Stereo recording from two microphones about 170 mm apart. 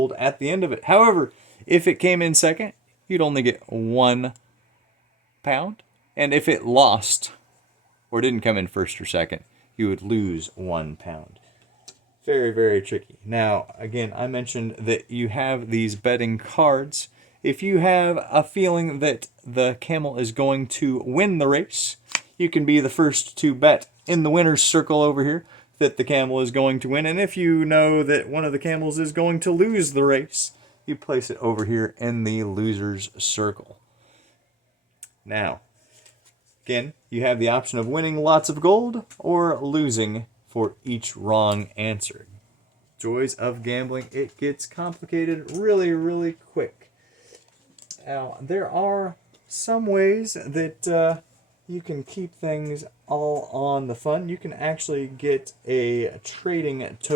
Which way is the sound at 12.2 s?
35° right (ahead or behind).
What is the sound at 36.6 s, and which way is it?
Speech, 45° right (ahead or behind).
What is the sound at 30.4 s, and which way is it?
Speech, 20° right (ahead or behind).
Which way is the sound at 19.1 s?
35° right (ahead or behind).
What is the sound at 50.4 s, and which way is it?
Speech, 45° right (ahead or behind).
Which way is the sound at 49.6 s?
80° right.